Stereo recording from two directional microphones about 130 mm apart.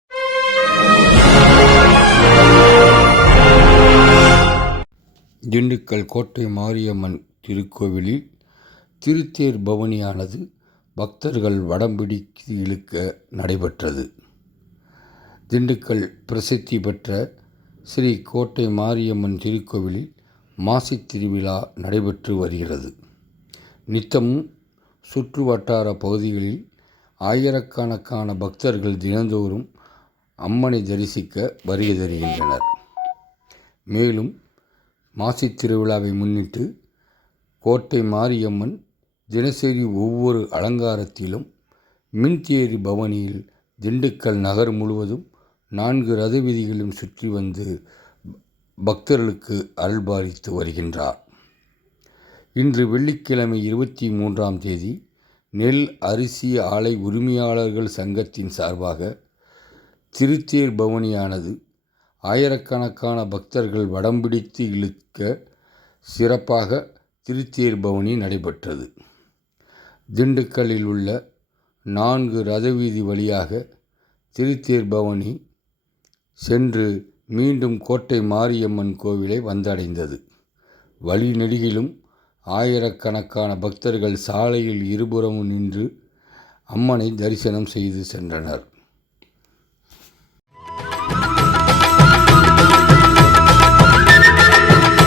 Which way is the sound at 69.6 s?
30° left (ahead or behind).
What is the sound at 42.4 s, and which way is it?
Speech, 30° left (ahead or behind).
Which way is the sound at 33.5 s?
25° left (ahead or behind).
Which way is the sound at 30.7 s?
30° left (ahead or behind).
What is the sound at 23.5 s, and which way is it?
Tick-tock, 30° left (ahead or behind).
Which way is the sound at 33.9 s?
25° left (ahead or behind).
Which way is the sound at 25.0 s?
30° left (ahead or behind).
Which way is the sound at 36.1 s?
15° left (ahead or behind).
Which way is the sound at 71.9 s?
35° left (ahead or behind).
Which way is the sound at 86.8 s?
30° left (ahead or behind).